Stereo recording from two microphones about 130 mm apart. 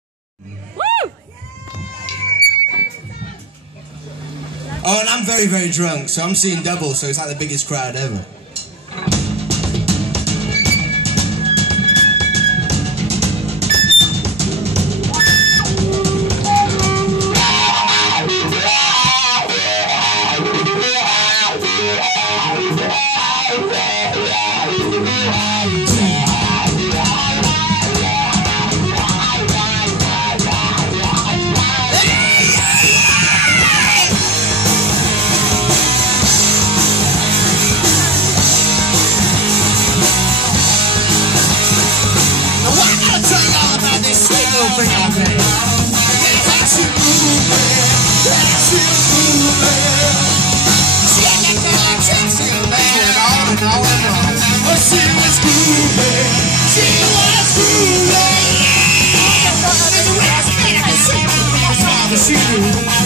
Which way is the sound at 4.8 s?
45° right (ahead or behind).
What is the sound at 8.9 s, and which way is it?
Music, 50° right (ahead or behind).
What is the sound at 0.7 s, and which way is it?
Music, 35° right (ahead or behind).